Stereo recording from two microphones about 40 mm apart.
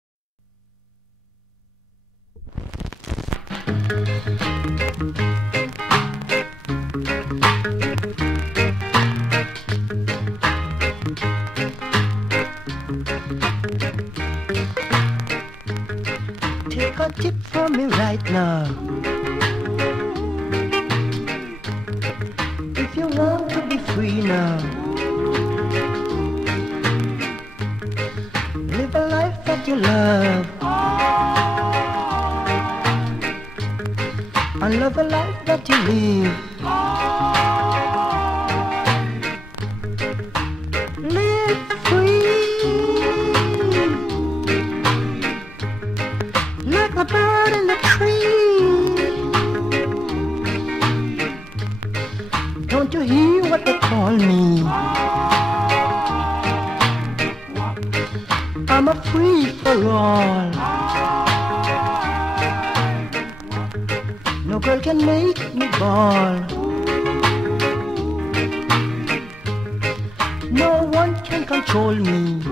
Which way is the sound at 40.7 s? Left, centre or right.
Left.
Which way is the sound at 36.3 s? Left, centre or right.
Centre.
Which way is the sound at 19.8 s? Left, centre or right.
Centre.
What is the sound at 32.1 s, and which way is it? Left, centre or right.
Music, left.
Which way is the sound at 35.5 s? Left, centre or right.
Centre.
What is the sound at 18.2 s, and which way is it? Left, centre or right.
Speech, centre.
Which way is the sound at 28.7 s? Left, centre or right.
Centre.